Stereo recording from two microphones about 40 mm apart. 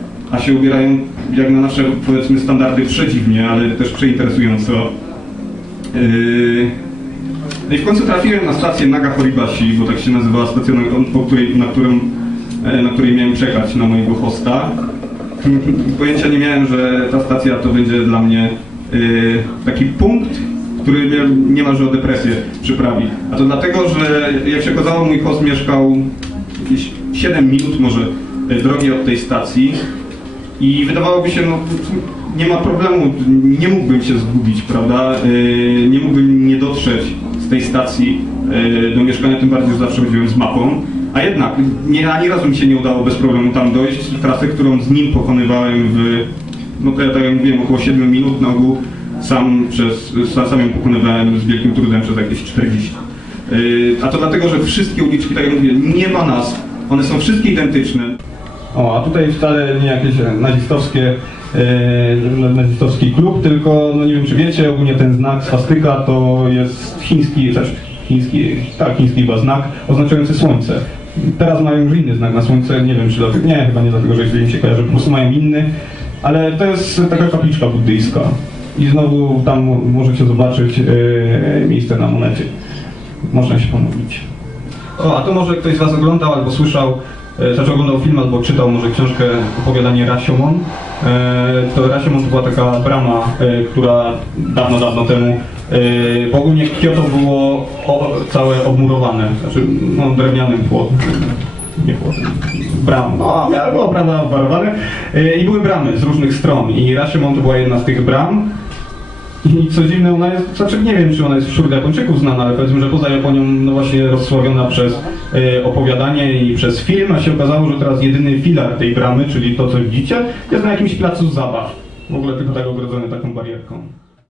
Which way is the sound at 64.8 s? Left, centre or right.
Centre.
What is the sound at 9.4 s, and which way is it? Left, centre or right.
A man's voice, centre.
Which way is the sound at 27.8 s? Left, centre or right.
Centre.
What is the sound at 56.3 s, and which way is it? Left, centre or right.
A man's voice, centre.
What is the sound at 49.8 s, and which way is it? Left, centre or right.
A man's voice, centre.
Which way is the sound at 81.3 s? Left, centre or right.
Centre.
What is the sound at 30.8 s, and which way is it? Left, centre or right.
A man's voice, centre.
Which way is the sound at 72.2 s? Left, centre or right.
Centre.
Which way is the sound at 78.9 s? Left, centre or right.
Right.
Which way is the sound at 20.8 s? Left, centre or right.
Centre.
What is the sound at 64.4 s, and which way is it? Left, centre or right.
Speech, right.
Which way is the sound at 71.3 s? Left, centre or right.
Right.